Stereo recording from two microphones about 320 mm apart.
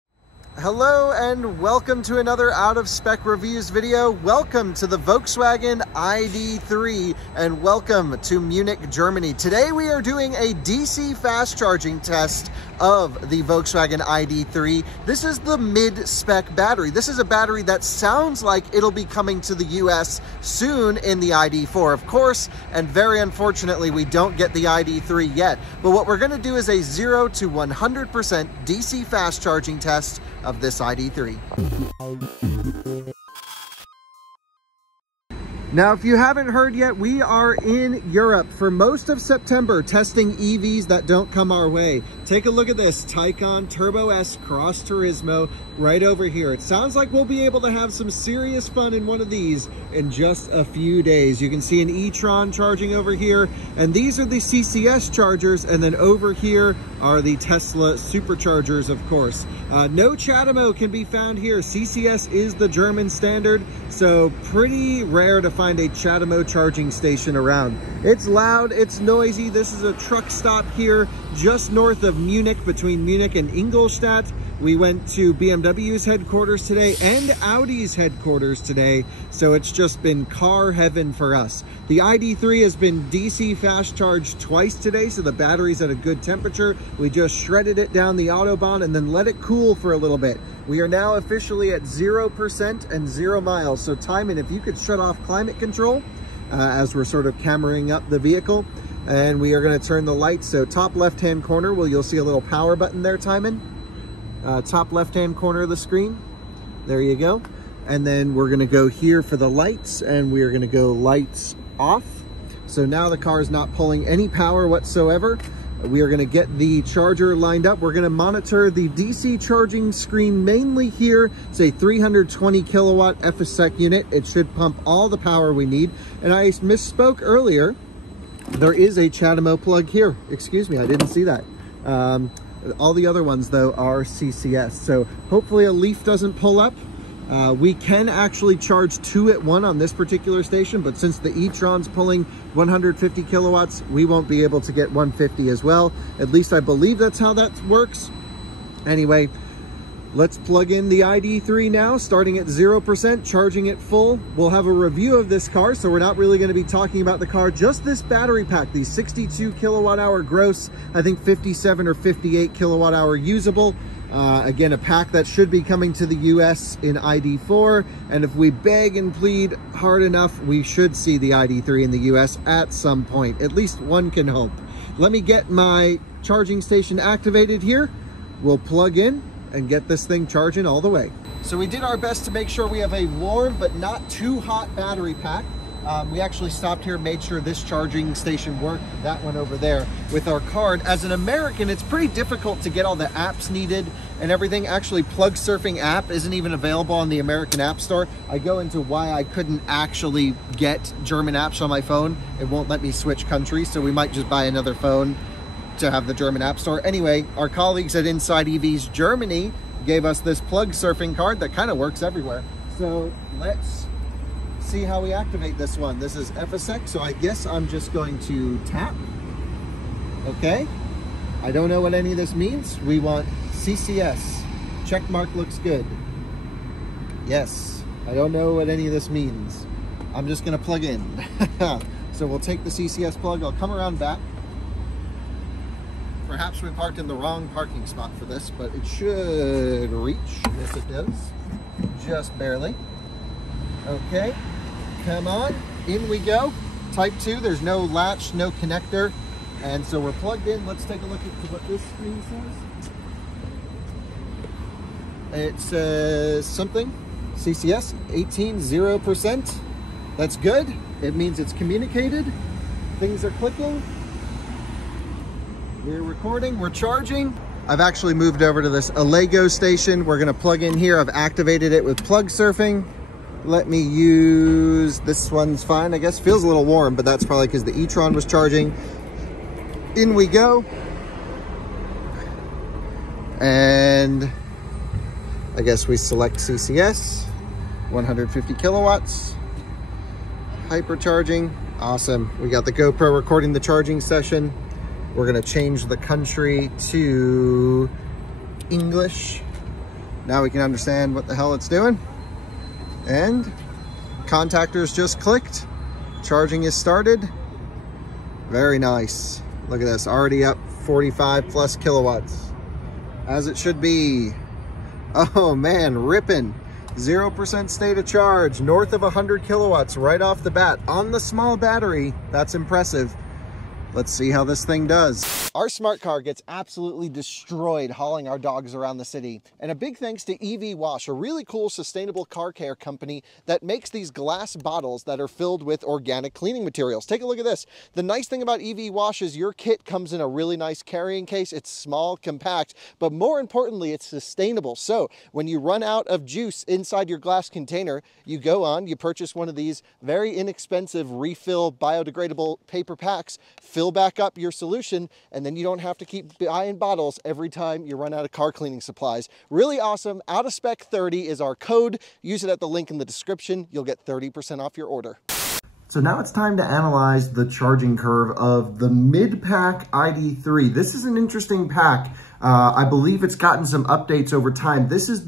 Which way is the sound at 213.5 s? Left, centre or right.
Centre.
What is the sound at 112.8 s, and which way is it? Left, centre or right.
Speech, centre.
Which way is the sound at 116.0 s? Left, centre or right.
Right.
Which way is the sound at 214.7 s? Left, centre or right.
Centre.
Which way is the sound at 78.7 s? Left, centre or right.
Right.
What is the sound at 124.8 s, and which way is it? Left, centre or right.
Speech, right.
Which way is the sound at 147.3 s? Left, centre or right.
Right.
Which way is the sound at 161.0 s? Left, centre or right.
Centre.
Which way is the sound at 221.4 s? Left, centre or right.
Right.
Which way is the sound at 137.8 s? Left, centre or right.
Centre.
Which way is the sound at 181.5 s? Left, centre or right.
Centre.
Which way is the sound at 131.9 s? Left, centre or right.
Centre.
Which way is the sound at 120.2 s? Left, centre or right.
Centre.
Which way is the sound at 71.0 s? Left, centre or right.
Centre.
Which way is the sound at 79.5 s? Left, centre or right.
Right.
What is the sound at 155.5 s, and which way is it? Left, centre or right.
Speech, centre.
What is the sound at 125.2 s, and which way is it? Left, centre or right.
Speech, centre.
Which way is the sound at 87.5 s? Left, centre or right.
Centre.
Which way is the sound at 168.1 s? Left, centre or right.
Right.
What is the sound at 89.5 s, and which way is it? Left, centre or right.
Speech, right.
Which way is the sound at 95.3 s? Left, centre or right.
Right.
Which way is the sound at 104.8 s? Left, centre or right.
Centre.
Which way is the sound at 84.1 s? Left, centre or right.
Right.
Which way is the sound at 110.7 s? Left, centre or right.
Right.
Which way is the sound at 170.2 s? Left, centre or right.
Right.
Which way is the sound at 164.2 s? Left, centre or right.
Centre.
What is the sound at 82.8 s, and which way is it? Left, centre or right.
Speech, right.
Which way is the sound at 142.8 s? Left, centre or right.
Right.